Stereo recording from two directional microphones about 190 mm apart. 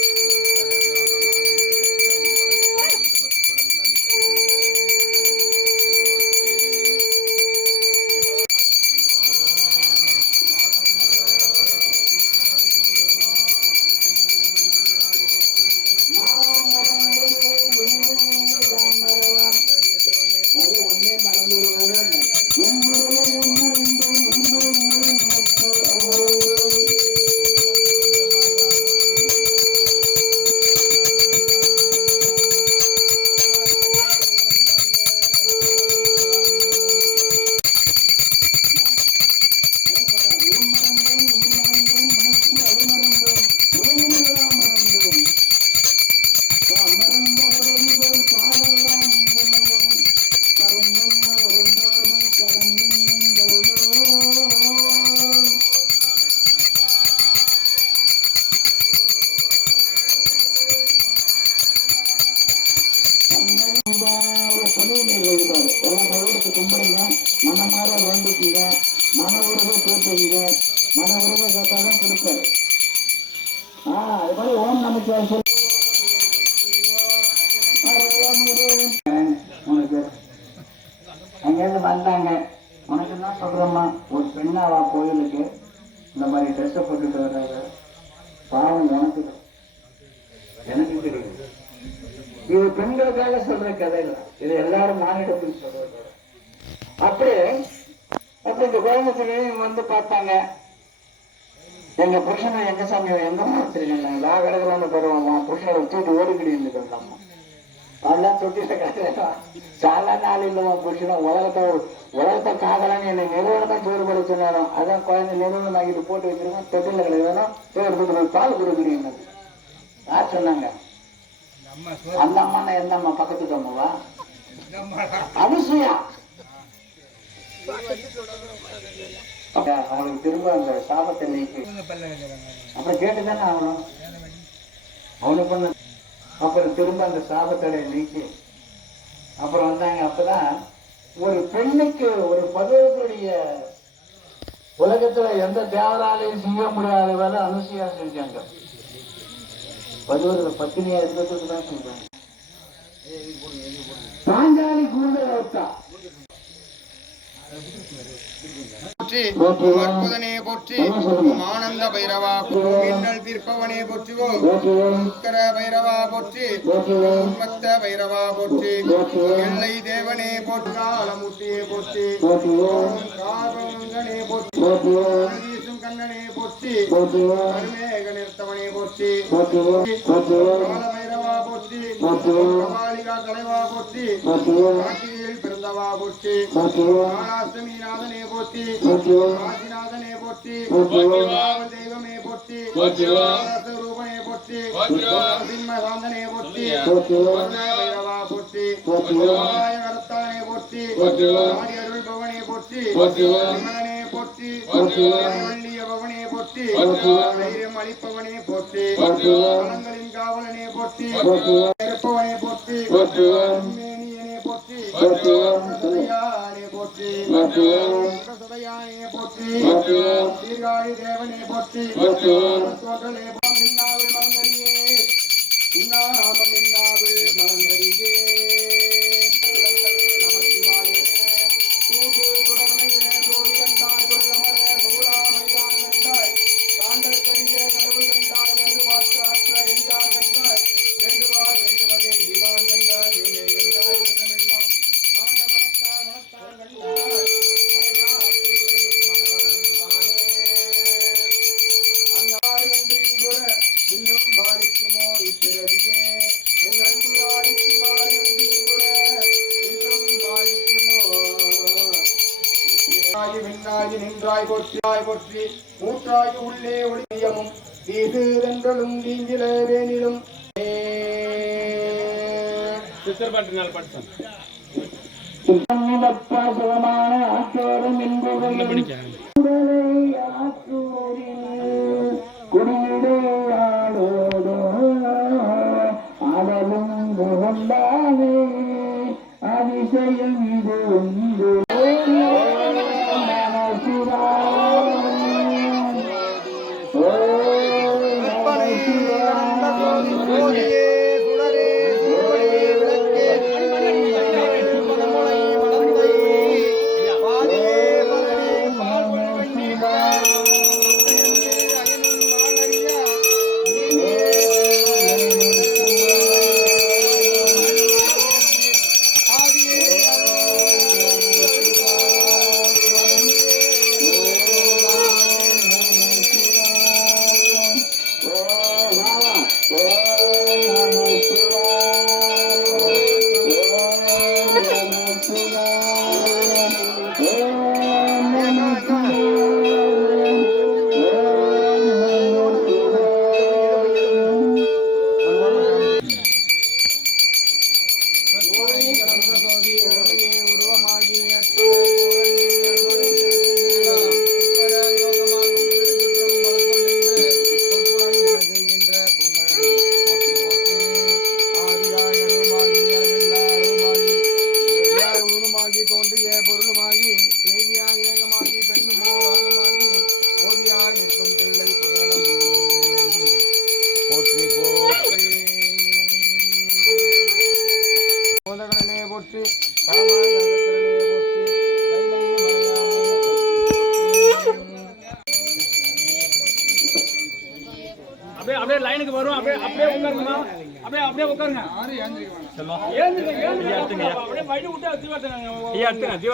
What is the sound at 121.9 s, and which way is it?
Speech, 50° right (ahead or behind).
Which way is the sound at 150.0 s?
15° left (ahead or behind).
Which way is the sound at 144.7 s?
20° right (ahead or behind).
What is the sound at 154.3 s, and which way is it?
Speech, 55° left (ahead or behind).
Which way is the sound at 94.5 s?
50° right (ahead or behind).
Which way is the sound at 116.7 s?
50° right (ahead or behind).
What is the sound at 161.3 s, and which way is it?
A man's voice, centre (ahead or behind).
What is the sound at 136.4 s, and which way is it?
Speech, 55° right (ahead or behind).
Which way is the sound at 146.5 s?
5° right (ahead or behind).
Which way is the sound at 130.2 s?
50° right (ahead or behind).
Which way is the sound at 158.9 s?
5° left (ahead or behind).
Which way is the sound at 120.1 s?
60° right (ahead or behind).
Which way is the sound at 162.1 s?
15° right (ahead or behind).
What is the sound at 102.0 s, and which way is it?
A woman's voice, 55° right (ahead or behind).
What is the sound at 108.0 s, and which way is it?
Speech, 45° right (ahead or behind).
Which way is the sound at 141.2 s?
50° right (ahead or behind).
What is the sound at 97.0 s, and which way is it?
Speech, 50° right (ahead or behind).